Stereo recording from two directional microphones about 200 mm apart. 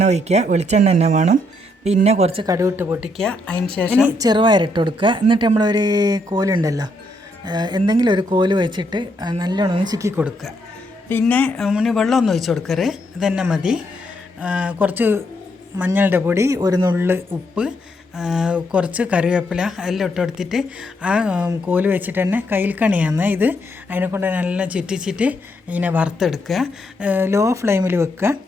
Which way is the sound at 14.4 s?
5° right (ahead or behind).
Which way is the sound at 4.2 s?
20° right (ahead or behind).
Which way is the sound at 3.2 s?
5° left (ahead or behind).